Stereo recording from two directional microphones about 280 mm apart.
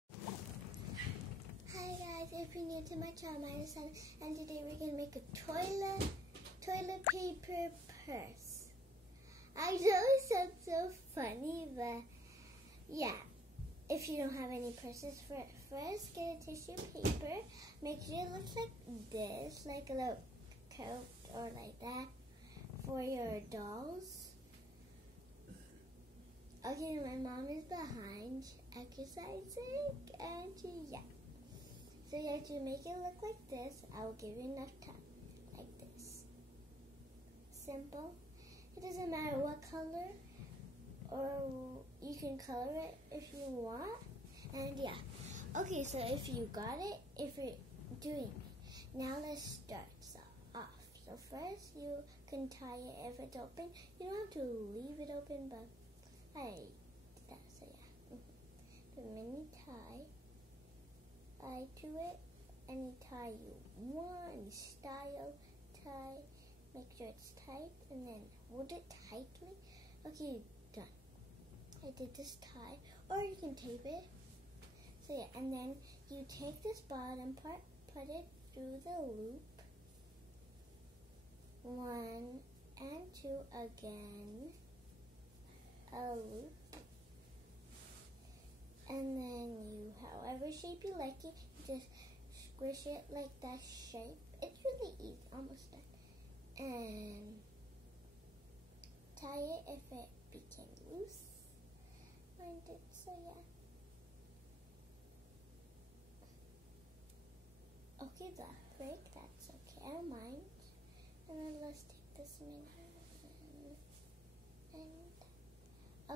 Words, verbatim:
Hi guys, if you're new to my channel, my name is Sana, and today we're going to make a toilet, toilet paper purse. I know it sounds so funny, but yeah. If you don't have any purses, for first get a tissue paper. Make sure it looks like this, like a little coat or like that for your dolls. Okay, my mom is behind exercising, and yeah. So you have to make it look like this. I will give you enough time, like this. Simple. It doesn't matter what color, or you can color it if you want. And yeah. Okay, so if you got it, if you're doing it, now let's start so off. So first you can tie it if it's open. You don't have to leave it open, but I did that, so yeah. Mm-hmm. The mini tie, I do it any tie you want, any style tie. Make sure it's tight, and then hold it tightly. Okay, done. I did this tie, or you can tape it. So yeah, and then you take this bottom part, put it through the loop. One and two again. A loop. And then you, however shape you like it, you just squish it like that shape. It's really easy, almost done. And tie it if it became loose. Mind it, so yeah. Okay, that break, that's okay, I don't mind. And then let's take this mini and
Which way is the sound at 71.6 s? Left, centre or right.
Centre.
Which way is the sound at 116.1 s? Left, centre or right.
Centre.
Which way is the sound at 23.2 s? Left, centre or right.
Centre.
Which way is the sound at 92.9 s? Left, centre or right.
Centre.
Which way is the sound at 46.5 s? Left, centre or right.
Centre.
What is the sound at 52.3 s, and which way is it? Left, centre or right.
A child's voice, centre.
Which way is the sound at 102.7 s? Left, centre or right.
Centre.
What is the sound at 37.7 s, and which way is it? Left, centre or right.
A child's voice, centre.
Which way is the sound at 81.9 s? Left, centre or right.
Centre.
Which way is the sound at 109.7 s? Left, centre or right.
Centre.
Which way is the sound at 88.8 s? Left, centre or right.
Centre.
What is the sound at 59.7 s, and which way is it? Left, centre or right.
A child's voice, centre.